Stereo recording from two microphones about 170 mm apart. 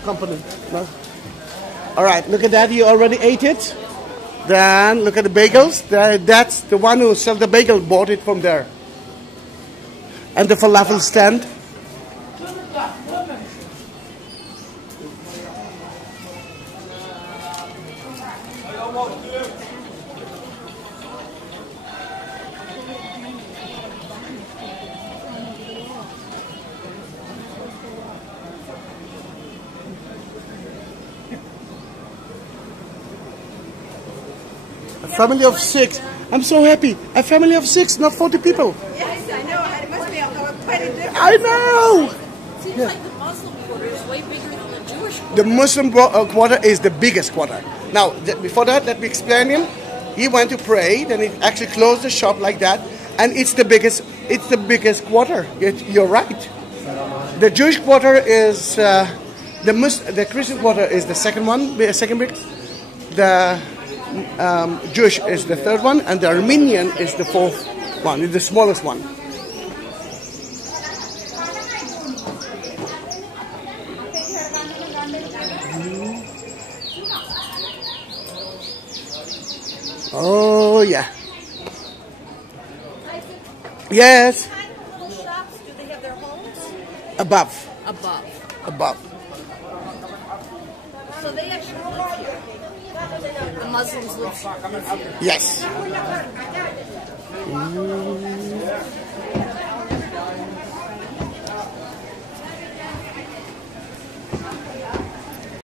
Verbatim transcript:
Company. No? All right, look at that. You already ate it. Then look at the bagels. That's the one who sells the bagel bought it from there. And the falafel stand. Family of six. I'm so happy. A family of six, not forty people. Yes, I know. It must be a, quite a difference. I know. It seems yeah. like the Muslim quarter is way bigger than the Jewish quarter. The Muslim quarter is the biggest quarter. Now, before that, let me explain him. He went to pray, then he actually closed the shop like that, and it's the biggest. It's the biggest quarter. It, you're right. The Jewish quarter is uh, the Mus the Christian quarter is the second one, the second biggest. The Um, Jewish is the third one, and the Armenian is the fourth one, is the smallest one. Oh yeah. Yes. What kind of shops do they have their homes? Above. Above. Above. So they actually live here. The Muslims live here. Yes. Mm.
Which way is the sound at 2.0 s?
10° right (ahead or behind).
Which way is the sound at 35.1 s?
20° right (ahead or behind).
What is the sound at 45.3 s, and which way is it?
A man's voice, centre (ahead or behind).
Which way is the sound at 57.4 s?
5° right (ahead or behind).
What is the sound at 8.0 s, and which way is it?
Speech, 5° left (ahead or behind).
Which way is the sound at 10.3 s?
10° right (ahead or behind).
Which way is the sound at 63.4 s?
Centre (ahead or behind).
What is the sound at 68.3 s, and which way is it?
Speech, 15° left (ahead or behind).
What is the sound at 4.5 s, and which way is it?
Speech, 10° right (ahead or behind).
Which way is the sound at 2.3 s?
25° right (ahead or behind).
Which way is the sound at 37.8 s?
15° right (ahead or behind).